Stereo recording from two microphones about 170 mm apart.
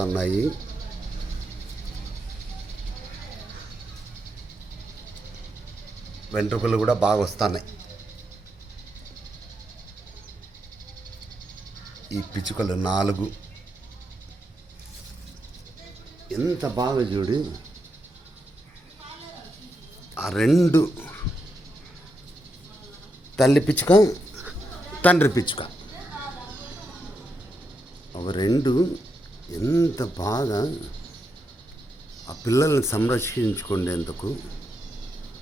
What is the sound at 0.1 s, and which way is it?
Speech, 10° left (ahead or behind).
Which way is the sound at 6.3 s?
Centre (ahead or behind).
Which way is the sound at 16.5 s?
20° right (ahead or behind).